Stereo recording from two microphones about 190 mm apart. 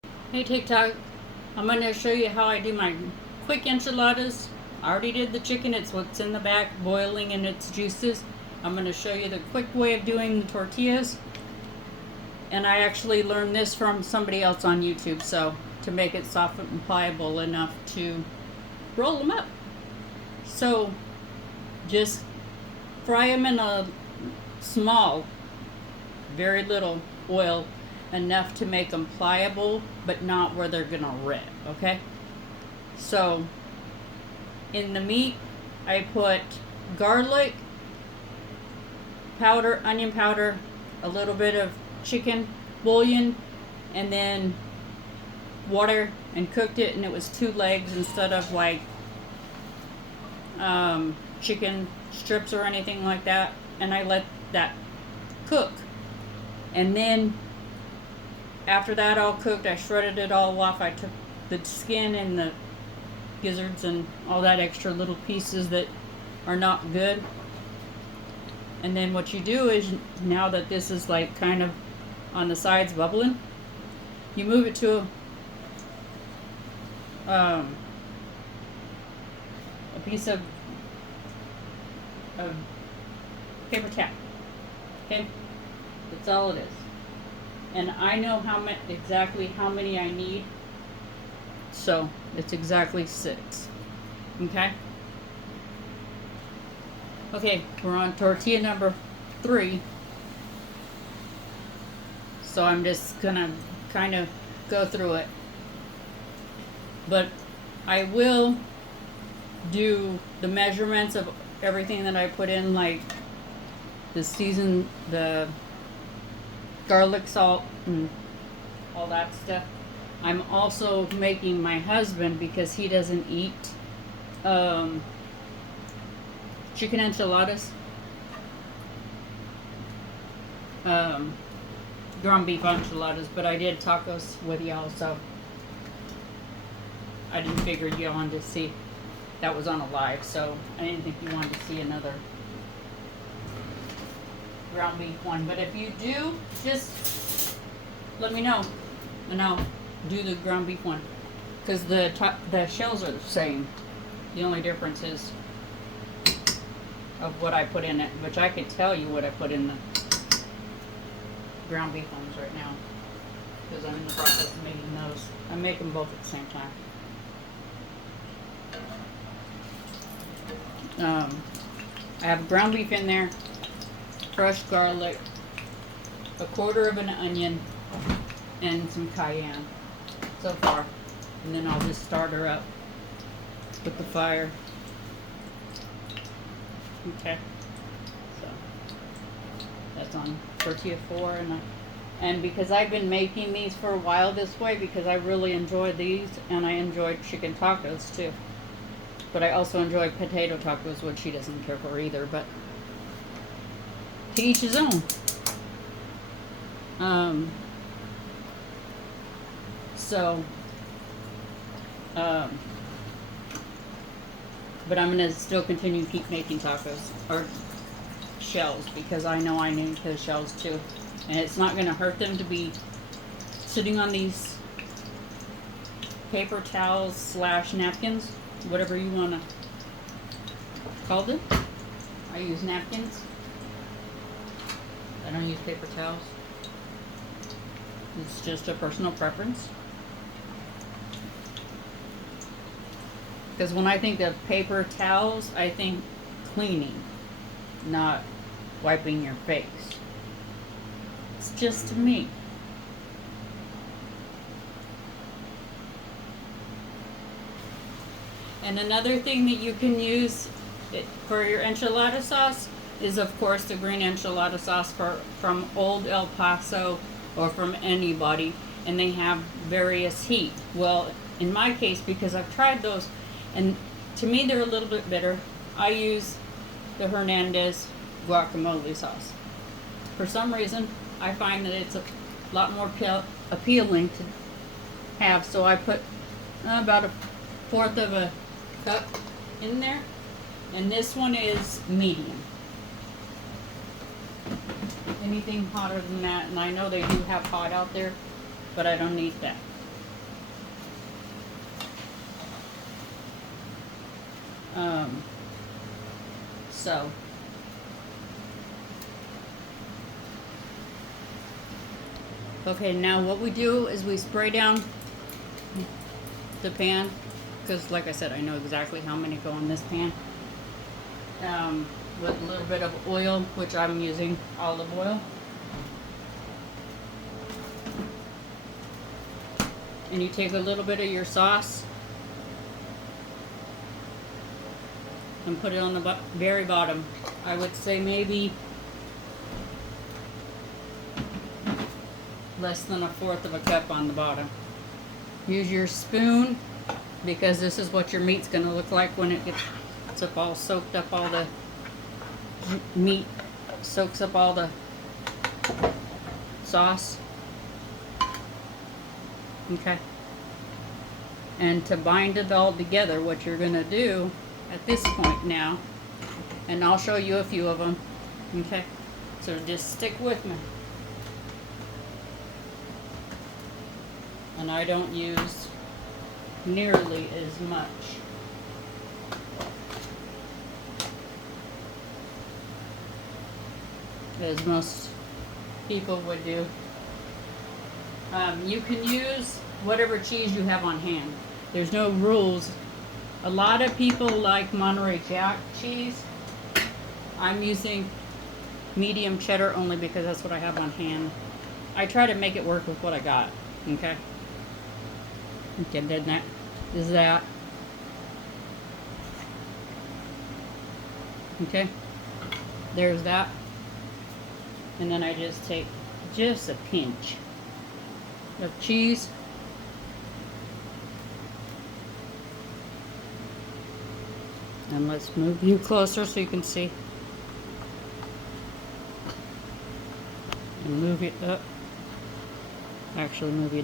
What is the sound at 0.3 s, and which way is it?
A woman's voice, 30° left (ahead or behind).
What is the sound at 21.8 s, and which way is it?
Speech, 40° left (ahead or behind).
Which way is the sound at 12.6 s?
45° left (ahead or behind).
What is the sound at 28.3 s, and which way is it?
Speech, 40° left (ahead or behind).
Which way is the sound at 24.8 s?
40° left (ahead or behind).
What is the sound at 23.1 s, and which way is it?
Speech, 40° left (ahead or behind).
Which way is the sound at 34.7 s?
40° left (ahead or behind).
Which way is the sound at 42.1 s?
40° left (ahead or behind).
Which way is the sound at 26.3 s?
35° left (ahead or behind).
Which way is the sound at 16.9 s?
40° left (ahead or behind).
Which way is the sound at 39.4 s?
45° left (ahead or behind).